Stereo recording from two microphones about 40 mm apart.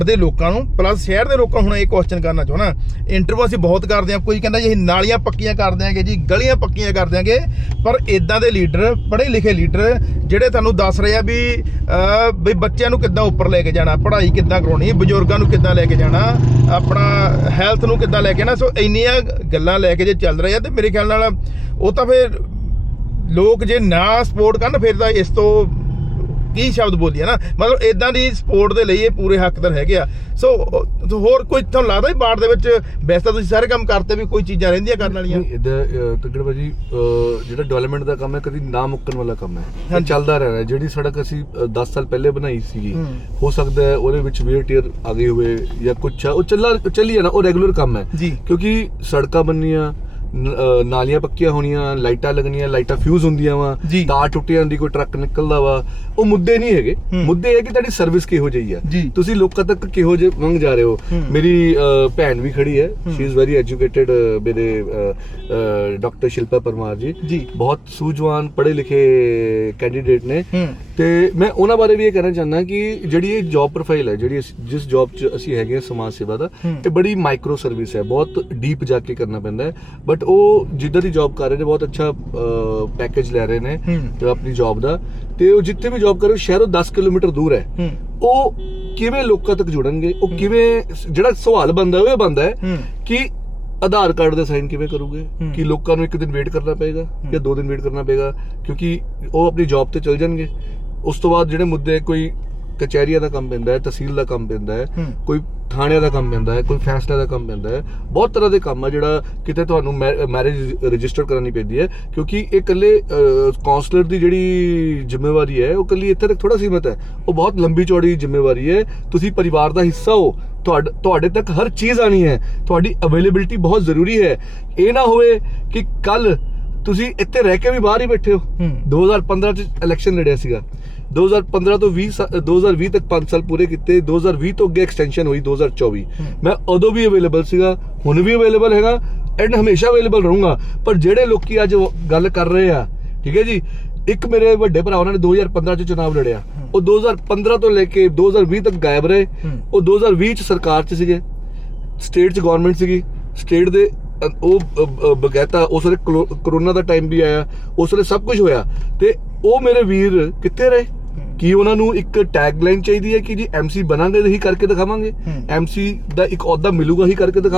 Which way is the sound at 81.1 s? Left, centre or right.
Centre.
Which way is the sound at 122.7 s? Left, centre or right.
Left.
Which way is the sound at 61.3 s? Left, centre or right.
Left.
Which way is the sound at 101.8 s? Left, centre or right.
Left.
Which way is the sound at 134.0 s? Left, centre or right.
Left.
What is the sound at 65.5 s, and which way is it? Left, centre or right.
Speech, left.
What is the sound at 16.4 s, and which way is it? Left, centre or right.
Speech, centre.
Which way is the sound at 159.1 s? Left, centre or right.
Centre.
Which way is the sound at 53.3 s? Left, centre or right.
Left.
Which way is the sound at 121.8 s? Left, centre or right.
Centre.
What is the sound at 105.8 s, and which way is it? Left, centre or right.
Speech, centre.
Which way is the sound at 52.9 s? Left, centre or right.
Centre.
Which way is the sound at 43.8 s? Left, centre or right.
Left.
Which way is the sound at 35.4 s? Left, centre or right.
Left.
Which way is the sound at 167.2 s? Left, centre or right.
Left.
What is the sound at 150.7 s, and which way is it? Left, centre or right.
A man's voice, centre.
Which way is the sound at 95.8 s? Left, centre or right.
Left.